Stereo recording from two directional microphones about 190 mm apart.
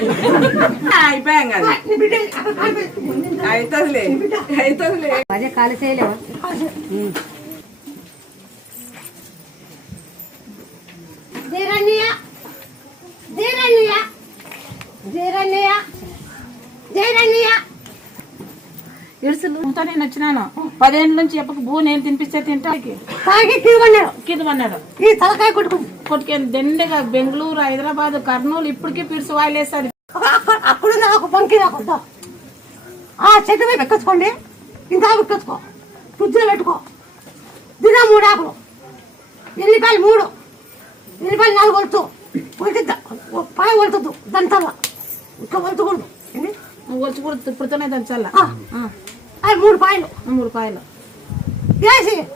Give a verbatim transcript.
అయిపోయాం కదా అవుతుందిలే అవుతుందిలే అదే కాలు చేయలేవా ఇడుసుతో నేను వచ్చినాను పదేళ్ళ నుంచి చెప్పక బూ నేను తినిపిస్తే తింటా కింద పన్నాడు ఈ తలకాయ కొట్టుకు కొట్టుకే దండగా బెంగళూరు హైదరాబాద్ కర్నూలు ఇప్పటికీ పిడుసు వాయిలేస్తుంది అక్కడ నాకు పంకి రాకుండా ఆ చెట్టు మీద ఎక్కొచ్చుకోండి ఇంత ఎక్కొచ్చుకో ఫ్రిడ్జ్లో పెట్టుకో దిన మూడు ఆకులు ఎల్లిపాయలు మూడు ఎల్లిపాయలు నాలుగు వలుతూ వలిద్దా పాయ వలుతుంది దంచాల ఇట్లా వలుతుకూడదు వలుచుకూడదు ఇప్పుడుతోనే దంచాల అది మూడు పాయలు మూడు పాయలు వేసి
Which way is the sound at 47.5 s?
20° right (ahead or behind).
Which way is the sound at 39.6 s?
5° left (ahead or behind).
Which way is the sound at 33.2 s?
10° left (ahead or behind).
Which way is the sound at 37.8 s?
10° left (ahead or behind).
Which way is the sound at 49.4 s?
10° left (ahead or behind).